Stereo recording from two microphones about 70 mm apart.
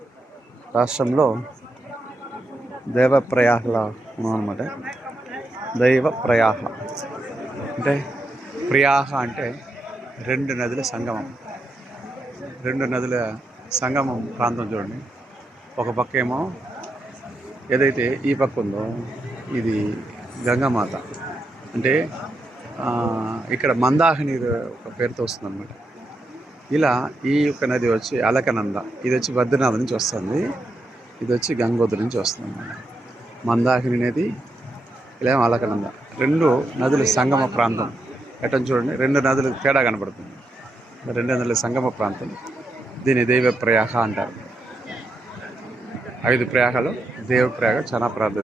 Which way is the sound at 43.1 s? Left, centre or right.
Right.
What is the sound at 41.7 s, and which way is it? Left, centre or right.
Speech, centre.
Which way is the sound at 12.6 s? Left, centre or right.
Centre.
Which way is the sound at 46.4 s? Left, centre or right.
Centre.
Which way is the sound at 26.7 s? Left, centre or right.
Centre.